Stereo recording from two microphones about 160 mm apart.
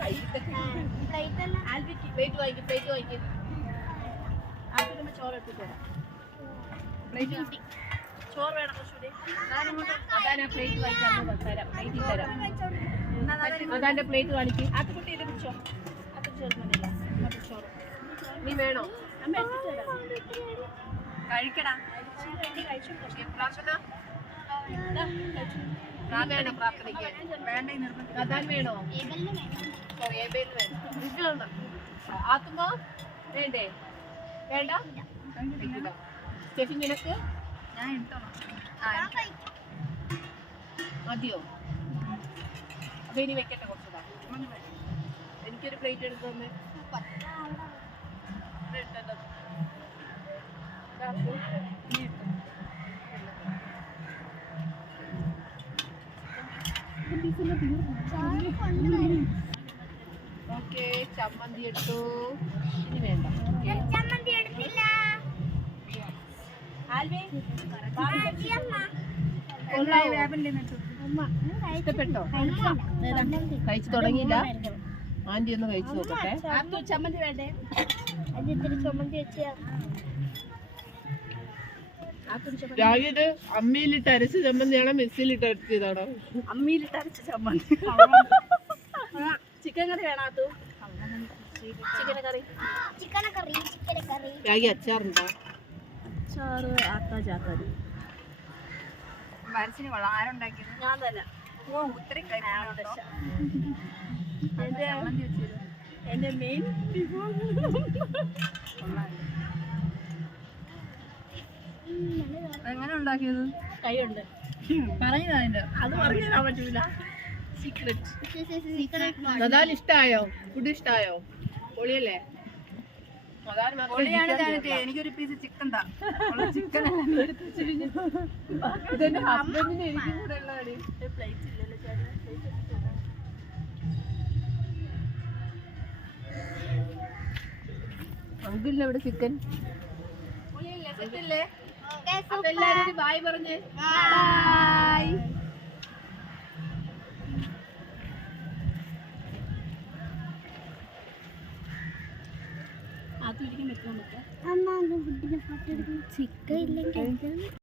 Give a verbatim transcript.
ആൽബിക്ക് plate വാങ്ങിക്കും plate വാങ്ങിക്കും ആൽബിക്കുമ്പോൾ ചോറ് എടുത്തിട്ട് തരാം പ്ലേറ്റ് കിട്ടി ചോറ് വേണം കുറച്ചുകൂടി അതാ പ്ലേറ്റ് വാങ്ങിക്കാൻ തരാം പ്ലേറ്റിൽ തരാം അതാൻ്റെ പ്ലേറ്റ് കാണിക്കും അത് കുട്ടി ഇത് പിടിച്ചോ അത് ചേർന്നില്ല അത് ചോറ് നീ വേണോ അമ്മ എടുത്തിട്ട് തരാം കഴിക്കടാ കഴിച്ചു പ്രാർത്ഥന വേണോ പ്രാർത്ഥനയ്ക്ക് വേണ്ട അതാൻ വേണോ സോറി ഏബേലിന് വേണം ആത്തുമ്പോ വേണ്ടേ വേണ്ട സ്റ്റെഫി നിനക്ക് മതിയോ അപ്പൊ ഇനി വെക്കട്ടെ കുറച്ചതാ എനിക്കൊരു പ്ലേറ്റ് എടുത്തു തന്നെ ഓക്കെ ചമ്മന്തി എടുത്തു ഇനി വേണ്ട ചമ്മന്തി എടുത്തില്ല ഇഷ്ടപ്പെട്ടോ കഴിച്ചു തുടങ്ങിയില്ല ആന്റി ഒന്ന് കഴിച്ചു നോക്കട്ടെ ചമ്മന്തി വേണ്ടേ ചമ്മന്തി രാഗിത് അമ്മിയിലിട്ട് അരച്ച ചമ്മന്തിയാണോ മിക്സിയിലിട്ട് അരച്ചതാണോ അമ്മിയിലിട്ട് അരച്ച ചമ്മന്തി ചിക്കൻ കറി വേണോ അത് ചിക്കൻ കറി ചിക്കൻ കറി ചിക്കൻ കറി രാഗി അച്ചാറുണ്ടോ അച്ചാറ് ആത്താ ചാത്താരി വരച്ചിന് കൊള്ളാം ആരുണ്ടാക്കിയത് ഞാൻ തന്നെ ഓ ഒത്തിരി എന്റെ മെയിൻ എങ്ങനെ ഉണ്ടാക്കിയത് കൈയുണ്ട് പറഞ്ഞതാ അതിന്റെ അത് പറയാൻ പറ്റൂല സീക്രട്ട് അതാൽ ഇഷ്ടായോ ഫുഡ് ഇഷ്ടായോ പൊളിയല്ലേ എനിക്കൊരു പീസ് ചിക്കൻ താ ചിക്കൻ ഇതെന്റെ ഹസ്ബൻഡിന് എനിക്കും കൂടെ ഉള്ളതാണ് പ്ലേറ്റ് ഇല്ലല്ലോ അങ്കിളിന് ഇവിടെ ചിക്കൻ പൊളിയല്ലേ സെറ്റല്ലേ അപ്പൊ എല്ലാരും ബൈ പറഞ്ഞേ ബൈ ചിക്കൻ ഇല്ലെങ്കിൽ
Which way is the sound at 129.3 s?
Centre (ahead or behind).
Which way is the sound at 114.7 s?
55° right (ahead or behind).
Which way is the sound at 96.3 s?
20° right (ahead or behind).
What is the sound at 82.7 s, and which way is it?
Speech, 70° left (ahead or behind).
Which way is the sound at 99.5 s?
5° right (ahead or behind).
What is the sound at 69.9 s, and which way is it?
Speech, centre (ahead or behind).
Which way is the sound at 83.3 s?
55° left (ahead or behind).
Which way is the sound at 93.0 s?
10° left (ahead or behind).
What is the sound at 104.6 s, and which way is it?
A woman's voice, 10° right (ahead or behind).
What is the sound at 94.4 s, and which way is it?
Speech, 45° left (ahead or behind).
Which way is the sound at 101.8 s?
10° left (ahead or behind).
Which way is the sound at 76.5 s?
45° right (ahead or behind).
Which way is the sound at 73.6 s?
20° left (ahead or behind).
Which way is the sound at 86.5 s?
Centre (ahead or behind).